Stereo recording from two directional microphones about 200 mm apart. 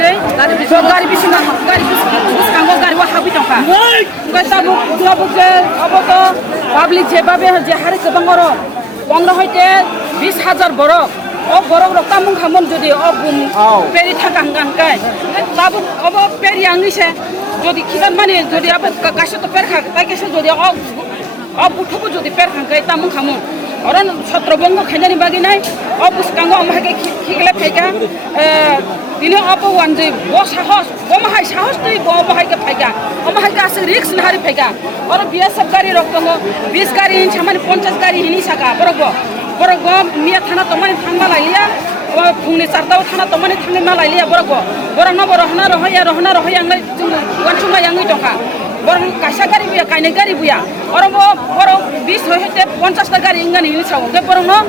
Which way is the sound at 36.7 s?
15° right (ahead or behind).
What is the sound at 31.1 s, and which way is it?
Speech, 15° right (ahead or behind).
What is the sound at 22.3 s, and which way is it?
Speech, 15° right (ahead or behind).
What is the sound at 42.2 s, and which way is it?
Speech, 15° right (ahead or behind).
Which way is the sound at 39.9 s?
15° right (ahead or behind).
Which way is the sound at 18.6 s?
15° right (ahead or behind).